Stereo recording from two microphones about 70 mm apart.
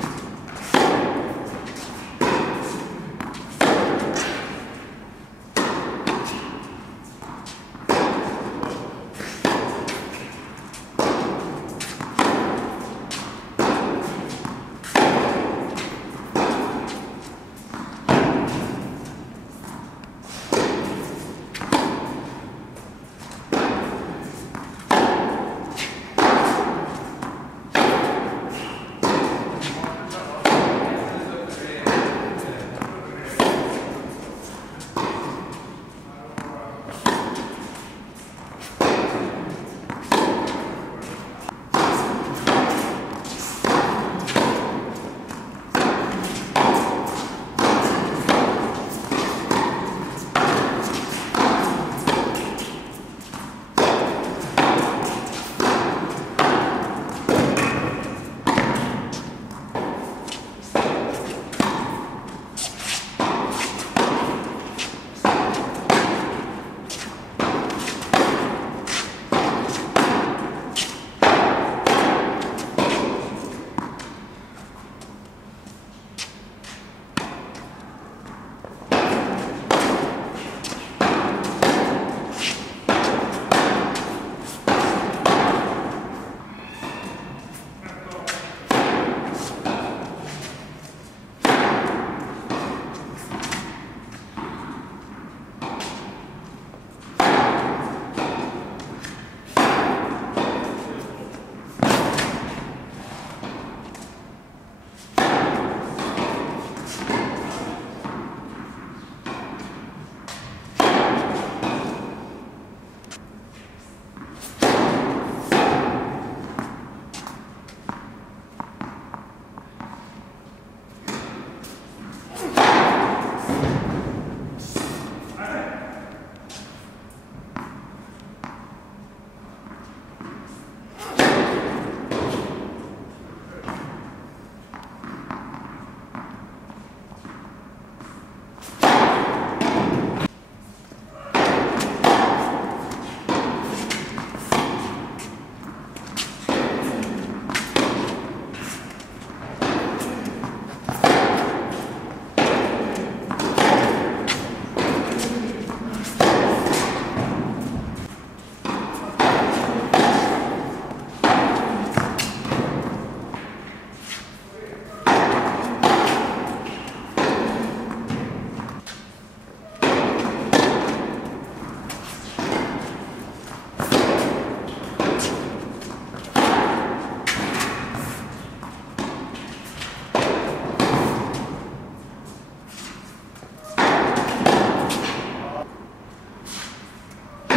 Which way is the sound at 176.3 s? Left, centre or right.
Centre.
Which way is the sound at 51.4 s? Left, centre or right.
Centre.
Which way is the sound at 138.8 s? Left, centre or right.
Centre.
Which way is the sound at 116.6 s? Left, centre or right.
Centre.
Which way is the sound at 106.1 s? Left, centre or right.
Centre.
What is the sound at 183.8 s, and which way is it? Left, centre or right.
Thump, centre.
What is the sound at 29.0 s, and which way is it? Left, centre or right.
Thump, right.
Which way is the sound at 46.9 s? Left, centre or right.
Centre.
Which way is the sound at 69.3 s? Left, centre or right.
Centre.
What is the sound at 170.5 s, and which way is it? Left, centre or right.
Thump, centre.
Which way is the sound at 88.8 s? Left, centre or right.
Centre.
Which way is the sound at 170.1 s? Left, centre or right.
Centre.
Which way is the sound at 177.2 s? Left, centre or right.
Centre.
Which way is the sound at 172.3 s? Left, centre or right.
Centre.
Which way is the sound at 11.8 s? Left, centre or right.
Centre.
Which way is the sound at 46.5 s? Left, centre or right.
Centre.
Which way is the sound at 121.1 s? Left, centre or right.
Right.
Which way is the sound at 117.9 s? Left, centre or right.
Right.